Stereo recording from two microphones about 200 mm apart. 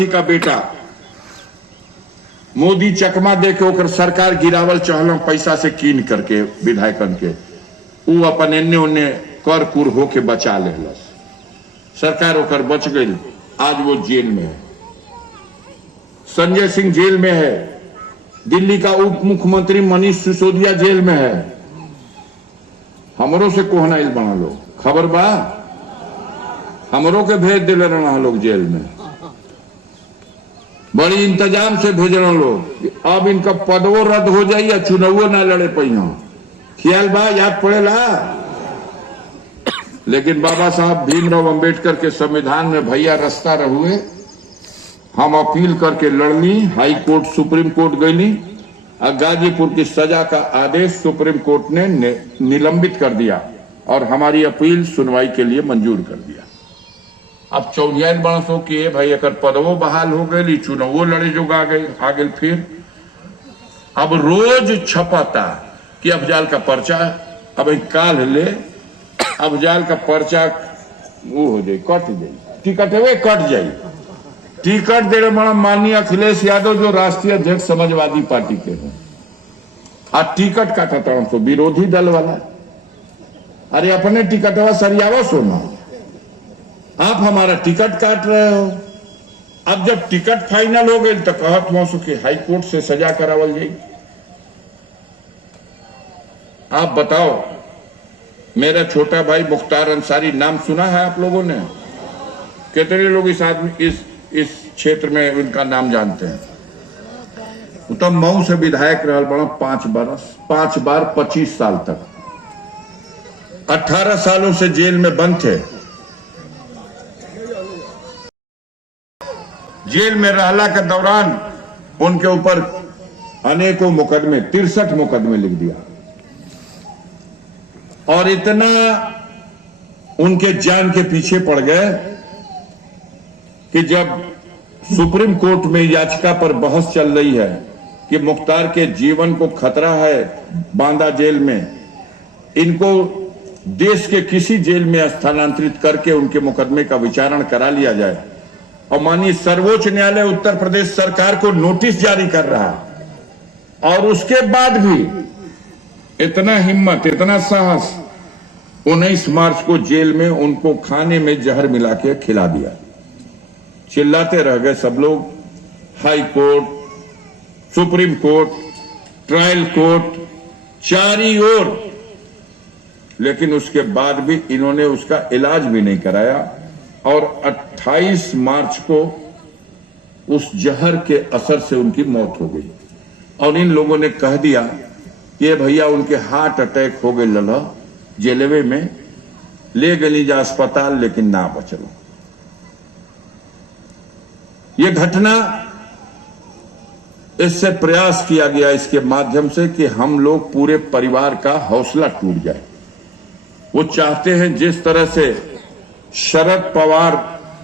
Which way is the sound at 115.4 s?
30° right (ahead or behind).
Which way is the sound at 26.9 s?
35° right (ahead or behind).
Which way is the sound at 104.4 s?
35° right (ahead or behind).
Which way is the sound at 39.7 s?
10° right (ahead or behind).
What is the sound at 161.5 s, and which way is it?
A man's voice, 30° right (ahead or behind).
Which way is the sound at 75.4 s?
25° right (ahead or behind).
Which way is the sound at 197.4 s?
35° right (ahead or behind).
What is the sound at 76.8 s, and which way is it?
A man's voice, 50° left (ahead or behind).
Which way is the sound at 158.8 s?
25° right (ahead or behind).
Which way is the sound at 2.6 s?
35° right (ahead or behind).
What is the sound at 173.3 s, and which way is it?
A man's voice, 30° right (ahead or behind).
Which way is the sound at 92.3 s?
30° right (ahead or behind).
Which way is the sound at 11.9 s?
15° right (ahead or behind).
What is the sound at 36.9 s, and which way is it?
A man's voice, 35° right (ahead or behind).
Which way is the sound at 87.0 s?
45° right (ahead or behind).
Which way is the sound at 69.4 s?
25° right (ahead or behind).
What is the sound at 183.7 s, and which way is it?
A man's voice, 35° right (ahead or behind).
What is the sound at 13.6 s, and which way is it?
A man's voice, 45° left (ahead or behind).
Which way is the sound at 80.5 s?
25° right (ahead or behind).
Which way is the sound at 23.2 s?
30° right (ahead or behind).